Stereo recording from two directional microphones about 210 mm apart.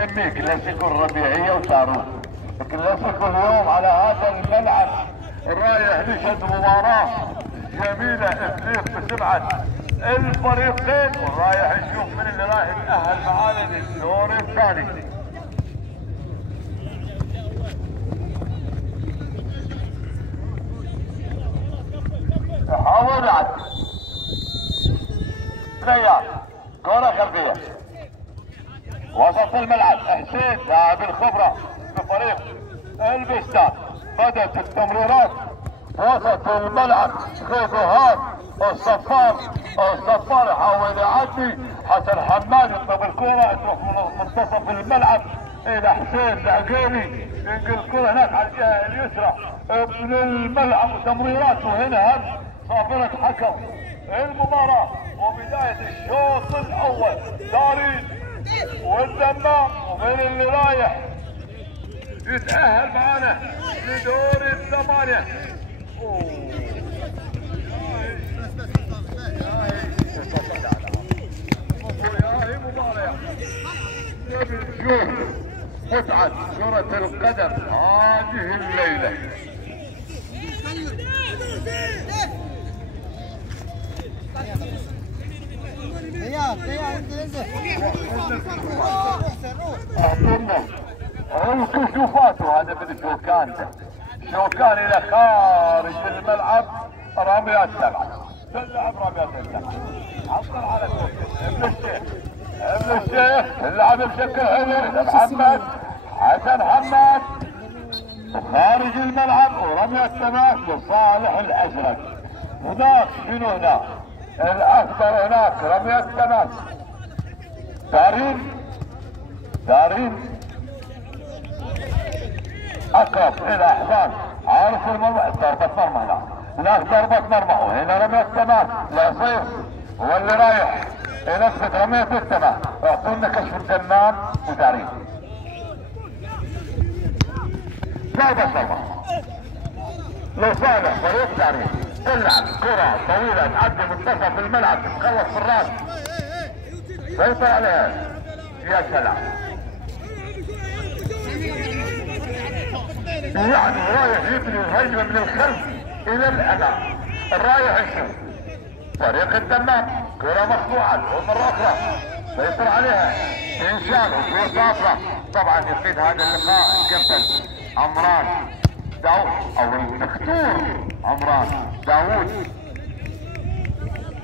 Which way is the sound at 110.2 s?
40° left (ahead or behind).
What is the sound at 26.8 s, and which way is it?
Speech, 30° left (ahead or behind).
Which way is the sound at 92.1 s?
25° left (ahead or behind).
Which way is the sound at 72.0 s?
55° left (ahead or behind).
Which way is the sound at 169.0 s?
25° left (ahead or behind).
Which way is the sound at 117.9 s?
30° left (ahead or behind).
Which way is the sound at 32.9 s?
40° left (ahead or behind).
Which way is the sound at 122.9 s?
30° left (ahead or behind).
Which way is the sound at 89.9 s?
40° left (ahead or behind).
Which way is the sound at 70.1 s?
40° right (ahead or behind).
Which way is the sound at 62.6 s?
55° left (ahead or behind).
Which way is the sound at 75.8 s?
55° left (ahead or behind).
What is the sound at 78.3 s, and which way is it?
A man's voice, 55° left (ahead or behind).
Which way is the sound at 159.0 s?
25° left (ahead or behind).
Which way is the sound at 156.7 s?
40° right (ahead or behind).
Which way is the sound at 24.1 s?
50° left (ahead or behind).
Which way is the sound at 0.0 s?
40° left (ahead or behind).